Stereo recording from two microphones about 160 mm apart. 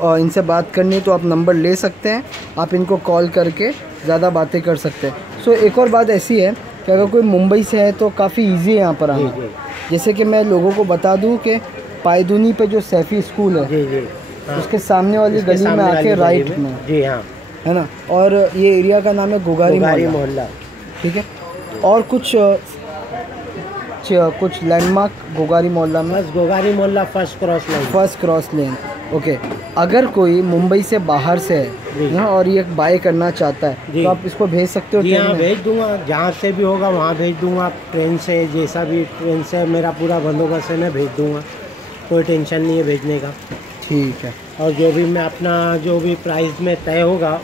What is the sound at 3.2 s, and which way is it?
Speech, 25° right (ahead or behind).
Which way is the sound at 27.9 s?
30° right (ahead or behind).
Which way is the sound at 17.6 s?
40° right (ahead or behind).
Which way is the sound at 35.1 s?
35° left (ahead or behind).